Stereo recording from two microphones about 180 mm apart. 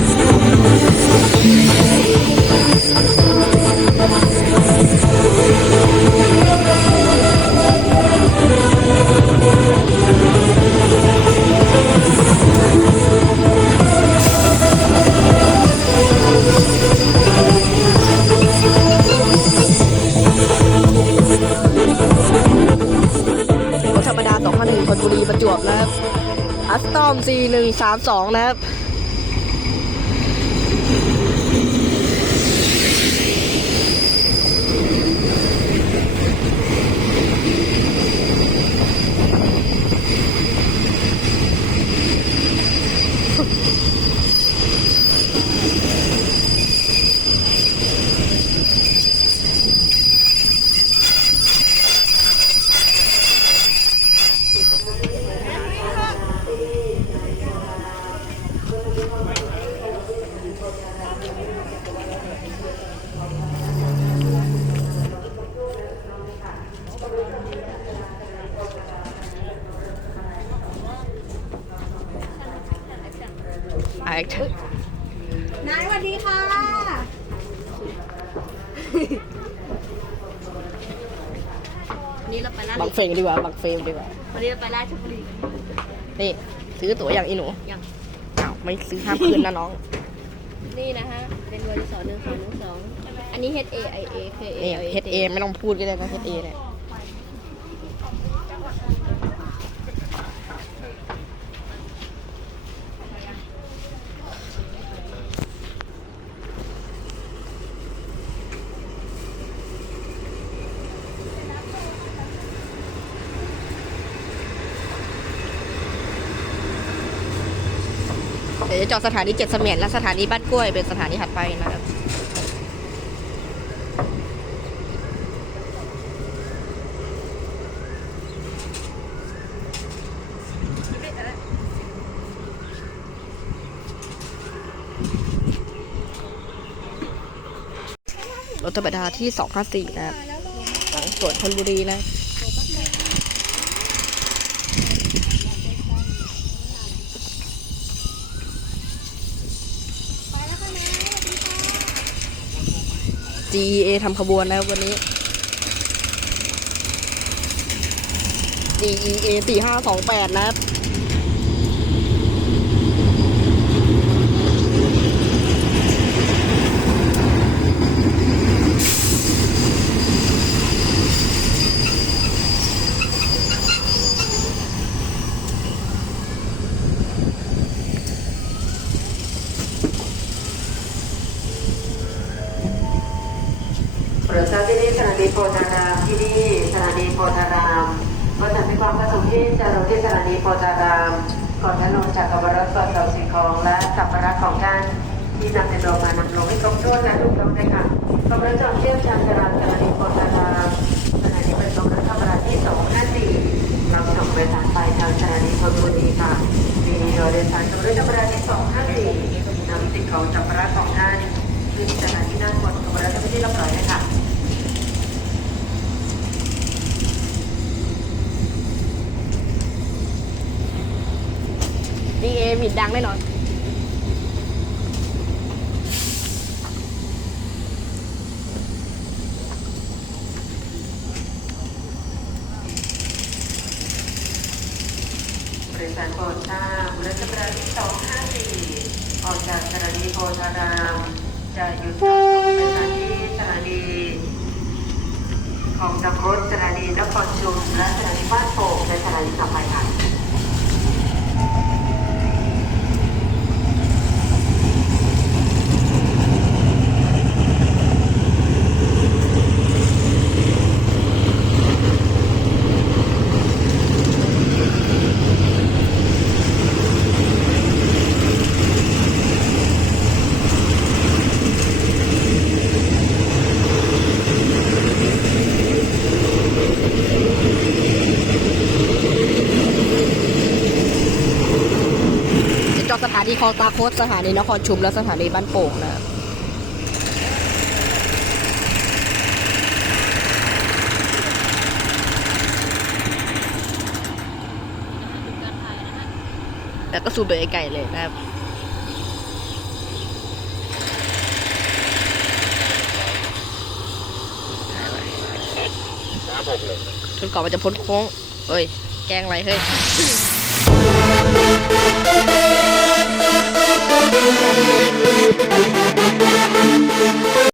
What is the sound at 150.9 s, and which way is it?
Jackhammer, 55° right (ahead or behind).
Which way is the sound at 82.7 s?
20° right (ahead or behind).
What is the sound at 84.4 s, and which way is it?
Speech, 60° right (ahead or behind).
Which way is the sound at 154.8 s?
60° right (ahead or behind).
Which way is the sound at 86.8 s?
20° right (ahead or behind).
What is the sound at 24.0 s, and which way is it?
Music, 15° left (ahead or behind).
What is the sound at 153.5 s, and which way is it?
Speech, 15° left (ahead or behind).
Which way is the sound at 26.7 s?
15° left (ahead or behind).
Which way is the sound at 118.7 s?
Centre (ahead or behind).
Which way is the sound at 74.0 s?
5° left (ahead or behind).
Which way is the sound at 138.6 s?
15° left (ahead or behind).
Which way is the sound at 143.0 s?
60° right (ahead or behind).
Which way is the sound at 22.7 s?
Centre (ahead or behind).